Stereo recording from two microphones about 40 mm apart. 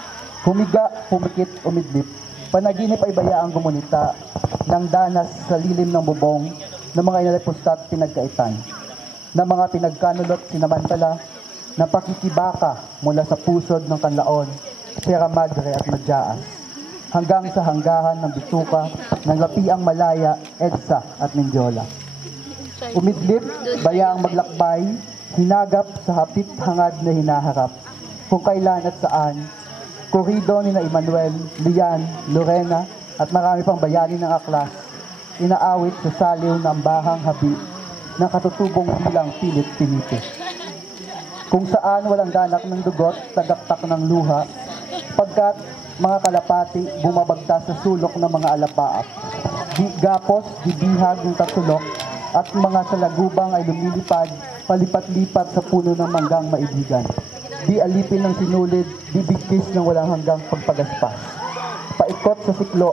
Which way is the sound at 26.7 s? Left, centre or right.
Left.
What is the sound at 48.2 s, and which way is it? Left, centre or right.
Speech, left.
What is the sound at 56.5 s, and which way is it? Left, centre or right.
Speech, left.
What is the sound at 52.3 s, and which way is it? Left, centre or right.
Speech, left.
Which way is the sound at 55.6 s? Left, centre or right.
Left.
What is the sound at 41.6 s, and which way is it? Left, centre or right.
Speech, left.